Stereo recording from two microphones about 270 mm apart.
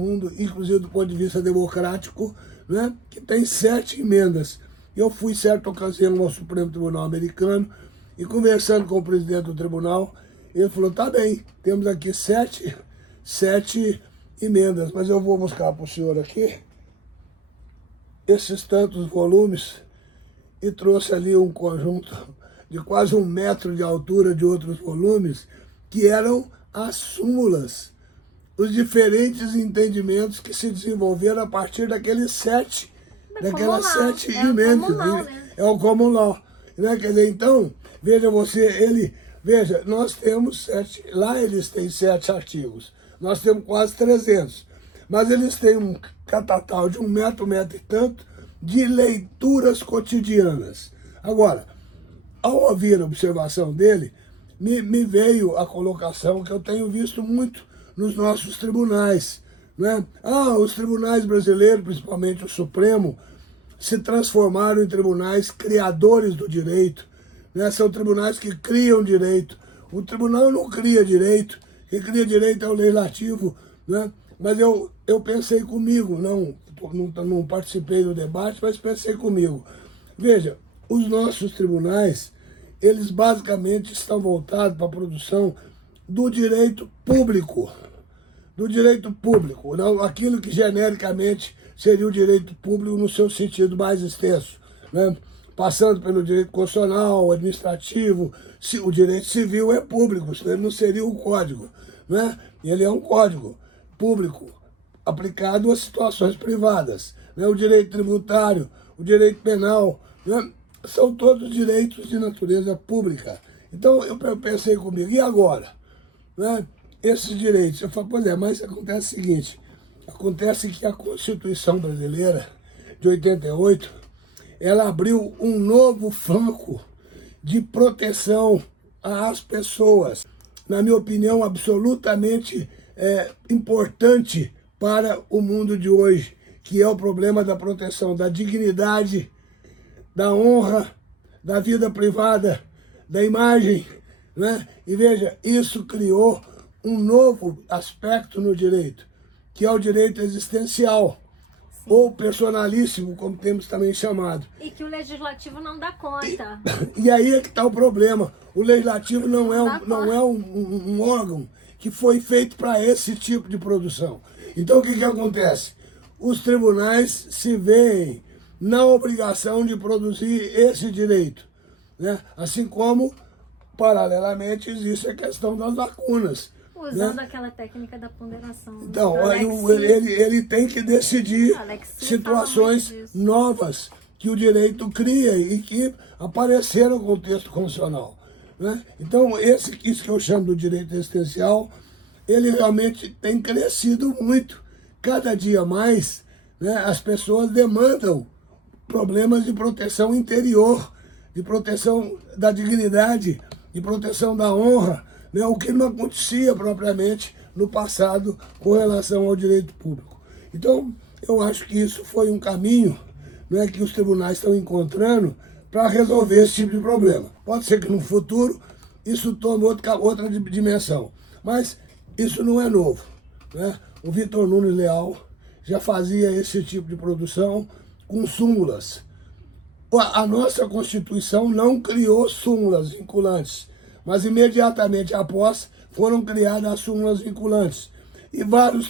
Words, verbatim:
mundo, inclusive do ponto de vista democrático, né, que tem sete emendas. Eu fui, certa ocasião, ao Supremo Tribunal Americano e conversando com o presidente do tribunal, ele falou, tá bem, temos aqui sete, sete emendas, mas eu vou buscar para o senhor aqui esses tantos volumes e trouxe ali um conjunto de quase um metro de altura de outros volumes, que eram as súmulas, os diferentes entendimentos que se desenvolveram a partir daqueles sete, é daquelas sete é emendas. O é o common law. Né? Quer dizer, então, veja você, ele, veja, nós temos sete, lá eles têm sete artigos, nós temos quase trezentos, mas eles têm um catatal de um metro, um metro e tanto, de leituras cotidianas. Agora, ao ouvir a observação dele, me, me veio a colocação que eu tenho visto muito nos nossos tribunais. Né? Ah, os tribunais brasileiros, principalmente o Supremo, se transformaram em tribunais criadores do direito. Né? São tribunais que criam direito. O tribunal não cria direito, quem cria direito é o legislativo. Né? Mas eu, eu pensei comigo, não, não, não participei do debate, mas pensei comigo. Veja, os nossos tribunais, eles basicamente estão voltados para a produção do direito público. Do direito público, não aquilo que genericamente seria o direito público no seu sentido mais extenso. Né? Passando pelo direito constitucional, administrativo, o direito civil é público, senão ele não seria um código. Né? Ele é um código público aplicado a situações privadas. Né? O direito tributário, o direito penal, né? São todos direitos de natureza pública. Então eu pensei comigo, e agora? Né? Esses direitos, eu falei, pois é, mas acontece o seguinte, acontece que a Constituição brasileira de oitenta e oito, ela abriu um novo flanco de proteção às pessoas, na minha opinião, absolutamente é, importante para o mundo de hoje, que é o problema da proteção da dignidade, da honra, da vida privada, da imagem, né? E veja, isso criou um novo aspecto no direito, que é o direito existencial, sim, ou personalíssimo, como temos também chamado. E que o legislativo não dá conta. E, e aí é que está o problema. O legislativo não é, um, não é um, um, um órgão que foi feito para esse tipo de produção. Então o que, que acontece? Os tribunais se veem na obrigação de produzir esse direito. Né? Assim como, paralelamente, existe a questão das lacunas. Usando, né, aquela técnica da ponderação. Então, ele, ele tem que decidir situações novas que o direito cria e que apareceram no contexto constitucional. Né? Então, esse, isso que eu chamo do direito existencial, ele realmente tem crescido muito. Cada dia mais, né, as pessoas demandam problemas de proteção interior, de proteção da dignidade, de proteção da honra, né, o que não acontecia propriamente no passado com relação ao direito público. Então, eu acho que isso foi um caminho, né, que os tribunais estão encontrando para resolver esse tipo de problema. Pode ser que no futuro isso tome outra, outra dimensão, mas isso não é novo. Né? O Vitor Nunes Leal já fazia esse tipo de produção com súmulas. A nossa Constituição não criou súmulas vinculantes, mas imediatamente após foram criadas as súmulas vinculantes. E vários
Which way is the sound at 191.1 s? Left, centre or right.
Centre.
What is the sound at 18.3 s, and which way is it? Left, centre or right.
Speech, centre.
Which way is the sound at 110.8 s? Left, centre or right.
Centre.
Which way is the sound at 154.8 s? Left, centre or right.
Centre.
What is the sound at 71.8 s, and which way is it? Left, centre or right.
Speech, centre.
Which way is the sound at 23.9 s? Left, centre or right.
Centre.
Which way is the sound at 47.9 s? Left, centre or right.
Centre.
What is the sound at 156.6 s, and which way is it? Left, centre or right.
Speech, centre.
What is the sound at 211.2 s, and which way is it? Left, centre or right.
Speech, centre.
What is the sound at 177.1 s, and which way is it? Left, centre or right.
A woman's voice, centre.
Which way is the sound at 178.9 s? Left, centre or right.
Centre.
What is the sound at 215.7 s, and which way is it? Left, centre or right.
A man's voice, centre.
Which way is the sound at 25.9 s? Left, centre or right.
Centre.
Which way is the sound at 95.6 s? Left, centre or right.
Centre.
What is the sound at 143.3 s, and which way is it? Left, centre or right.
A woman's voice, centre.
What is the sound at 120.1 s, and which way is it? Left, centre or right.
Speech, centre.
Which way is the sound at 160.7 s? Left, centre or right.
Centre.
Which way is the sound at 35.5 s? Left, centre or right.
Centre.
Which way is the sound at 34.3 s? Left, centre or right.
Centre.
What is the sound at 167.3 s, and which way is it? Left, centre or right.
Speech, centre.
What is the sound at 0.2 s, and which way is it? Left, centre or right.
Speech, centre.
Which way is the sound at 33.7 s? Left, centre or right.
Centre.